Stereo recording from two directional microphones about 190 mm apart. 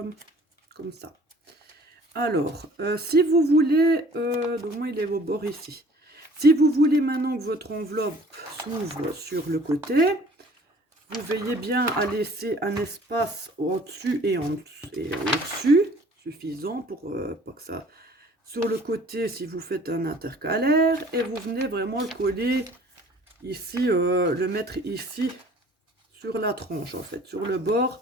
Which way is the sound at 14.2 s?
60° right (ahead or behind).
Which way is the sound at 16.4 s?
55° right (ahead or behind).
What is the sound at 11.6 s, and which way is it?
Speech, 60° right (ahead or behind).